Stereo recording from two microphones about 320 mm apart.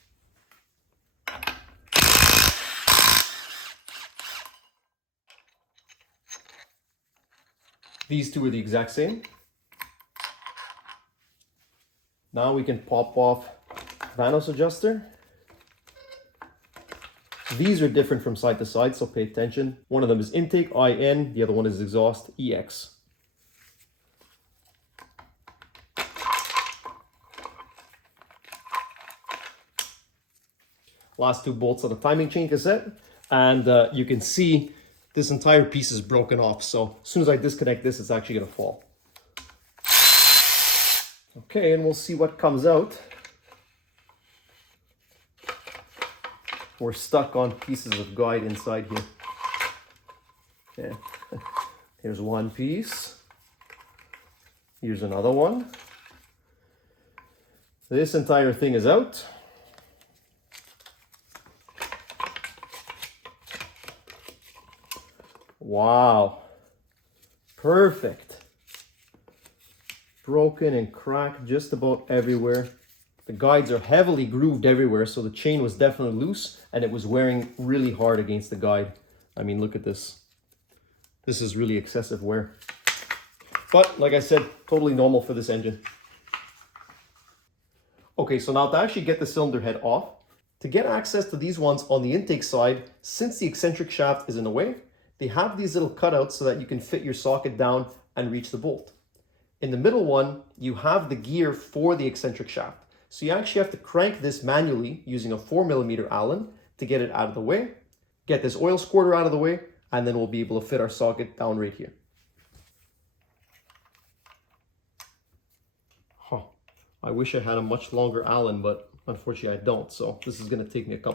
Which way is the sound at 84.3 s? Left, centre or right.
Centre.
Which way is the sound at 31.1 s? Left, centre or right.
Centre.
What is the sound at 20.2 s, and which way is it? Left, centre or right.
Speech, centre.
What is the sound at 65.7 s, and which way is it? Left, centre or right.
Speech, centre.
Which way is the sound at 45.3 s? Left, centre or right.
Centre.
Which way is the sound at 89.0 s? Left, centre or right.
Centre.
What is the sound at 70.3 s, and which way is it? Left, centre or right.
Speech, centre.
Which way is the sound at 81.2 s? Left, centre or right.
Left.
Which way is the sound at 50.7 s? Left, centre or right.
Centre.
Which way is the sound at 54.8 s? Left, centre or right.
Centre.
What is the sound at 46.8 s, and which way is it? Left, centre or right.
Speech, centre.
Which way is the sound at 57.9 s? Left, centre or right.
Centre.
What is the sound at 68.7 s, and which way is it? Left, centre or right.
Shuffling cards, centre.